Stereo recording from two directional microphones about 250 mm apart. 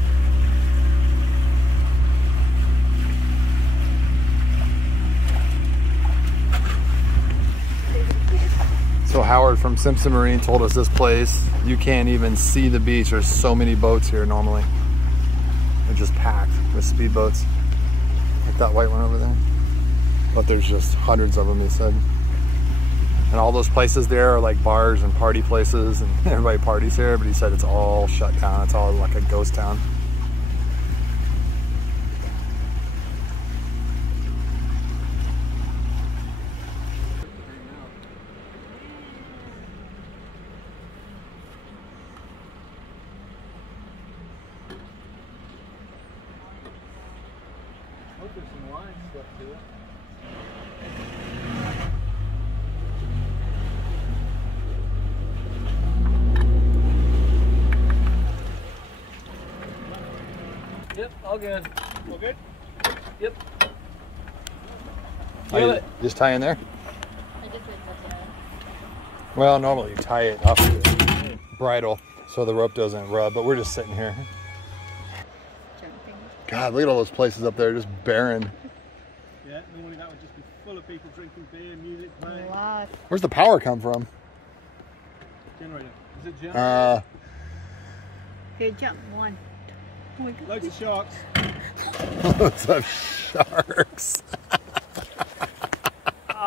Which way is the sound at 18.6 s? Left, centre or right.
Centre.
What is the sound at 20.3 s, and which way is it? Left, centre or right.
Speech, right.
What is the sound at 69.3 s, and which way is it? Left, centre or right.
Speech, centre.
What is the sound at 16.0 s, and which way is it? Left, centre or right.
Speech, centre.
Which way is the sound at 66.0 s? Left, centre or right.
Centre.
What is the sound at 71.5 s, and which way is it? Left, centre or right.
Speech, centre.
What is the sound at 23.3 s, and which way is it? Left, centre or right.
Speech, centre.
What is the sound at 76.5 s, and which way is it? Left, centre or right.
Speech, centre.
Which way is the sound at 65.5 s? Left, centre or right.
Centre.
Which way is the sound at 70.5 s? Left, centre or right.
Centre.